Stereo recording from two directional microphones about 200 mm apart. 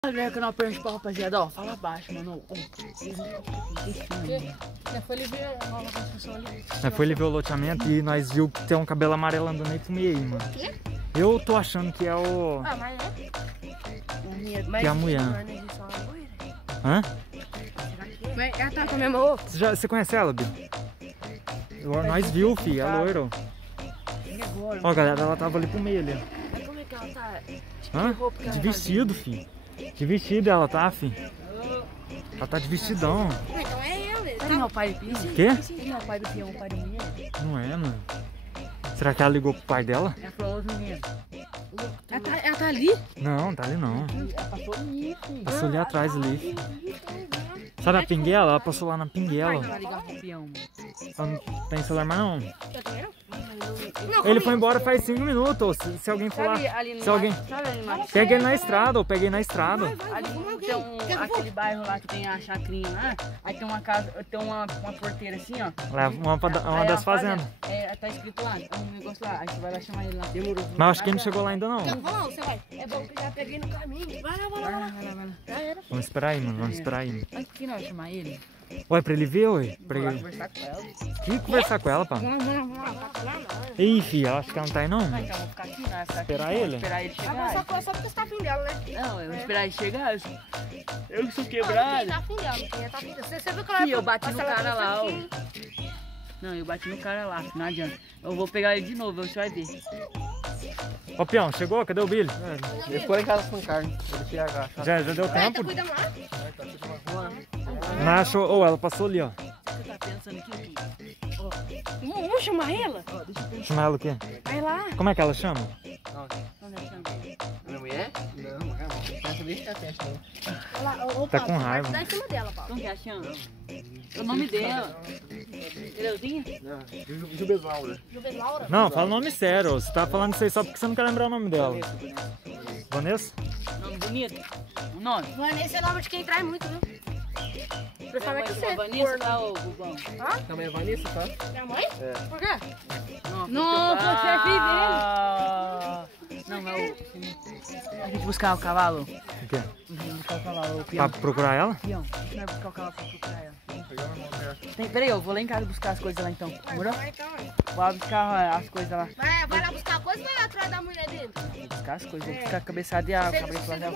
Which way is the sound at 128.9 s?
25° right (ahead or behind).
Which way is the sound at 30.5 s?
15° right (ahead or behind).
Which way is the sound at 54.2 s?
20° right (ahead or behind).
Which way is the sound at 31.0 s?
30° right (ahead or behind).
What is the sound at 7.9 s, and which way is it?
Music, 15° right (ahead or behind).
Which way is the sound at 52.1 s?
30° right (ahead or behind).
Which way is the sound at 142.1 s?
Centre (ahead or behind).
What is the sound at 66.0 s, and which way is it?
Speech, 10° right (ahead or behind).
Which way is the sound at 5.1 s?
15° left (ahead or behind).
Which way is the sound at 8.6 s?
15° right (ahead or behind).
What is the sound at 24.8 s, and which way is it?
Speech, 20° right (ahead or behind).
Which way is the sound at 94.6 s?
15° right (ahead or behind).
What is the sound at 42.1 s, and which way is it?
Speech, 35° left (ahead or behind).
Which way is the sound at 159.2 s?
55° left (ahead or behind).